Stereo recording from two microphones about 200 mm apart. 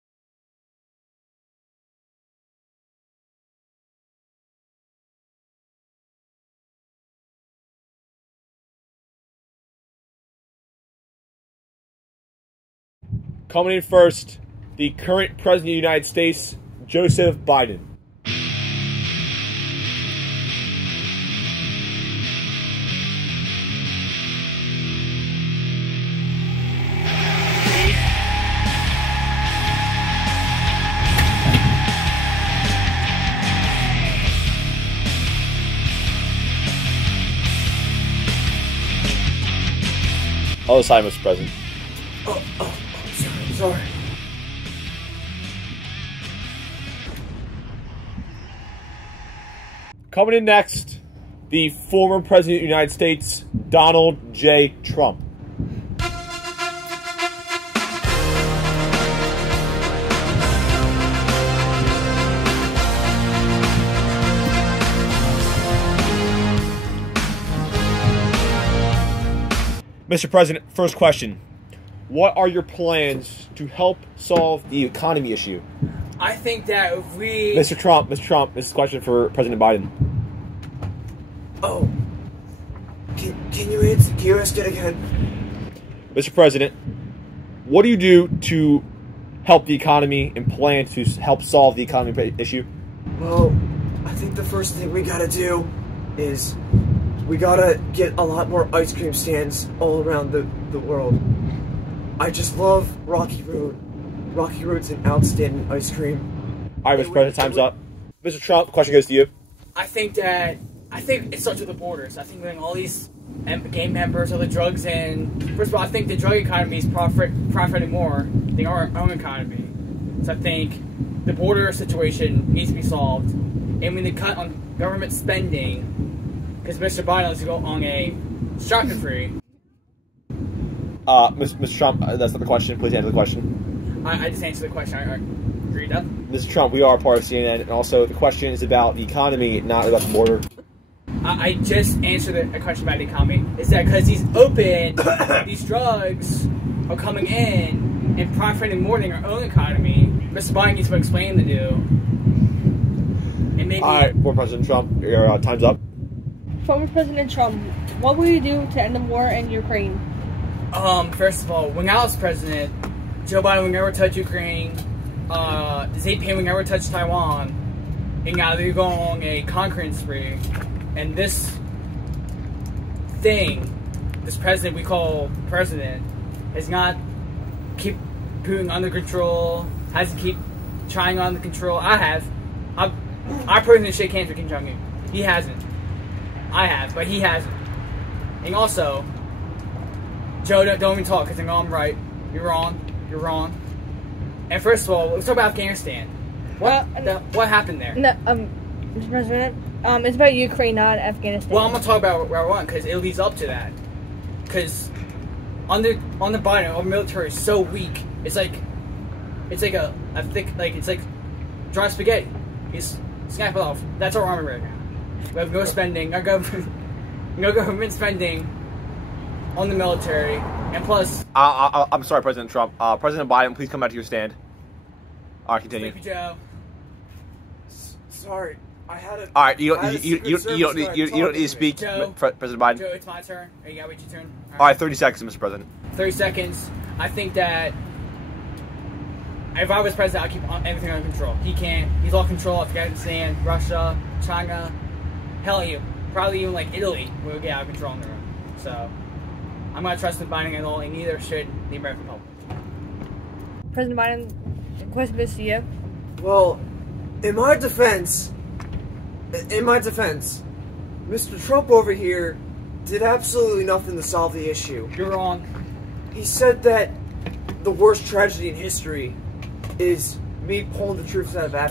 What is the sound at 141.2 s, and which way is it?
Speech, 15° right (ahead or behind).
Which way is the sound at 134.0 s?
15° right (ahead or behind).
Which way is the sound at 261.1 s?
10° left (ahead or behind).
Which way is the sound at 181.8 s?
10° right (ahead or behind).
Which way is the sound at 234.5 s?
Centre (ahead or behind).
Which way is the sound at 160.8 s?
10° right (ahead or behind).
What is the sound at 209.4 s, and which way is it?
Speech, 10° right (ahead or behind).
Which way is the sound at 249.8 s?
10° right (ahead or behind).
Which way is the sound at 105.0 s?
10° left (ahead or behind).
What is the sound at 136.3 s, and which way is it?
Speech, 20° left (ahead or behind).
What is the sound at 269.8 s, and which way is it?
Speech, 10° left (ahead or behind).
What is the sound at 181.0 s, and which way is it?
Speech, 10° right (ahead or behind).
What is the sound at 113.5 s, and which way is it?
Speech, 15° right (ahead or behind).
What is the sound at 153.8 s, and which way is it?
Speech, 15° left (ahead or behind).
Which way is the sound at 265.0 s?
10° right (ahead or behind).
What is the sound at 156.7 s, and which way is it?
Speech, 35° right (ahead or behind).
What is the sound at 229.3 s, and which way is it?
Speech, centre (ahead or behind).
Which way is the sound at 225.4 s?
5° right (ahead or behind).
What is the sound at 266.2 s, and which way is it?
Speech, 10° left (ahead or behind).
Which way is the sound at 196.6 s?
35° right (ahead or behind).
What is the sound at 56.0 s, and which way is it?
Music, centre (ahead or behind).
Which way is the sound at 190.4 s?
10° right (ahead or behind).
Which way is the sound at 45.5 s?
Centre (ahead or behind).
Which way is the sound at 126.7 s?
15° right (ahead or behind).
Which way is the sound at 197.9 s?
35° right (ahead or behind).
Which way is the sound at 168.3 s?
15° right (ahead or behind).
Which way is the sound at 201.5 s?
10° right (ahead or behind).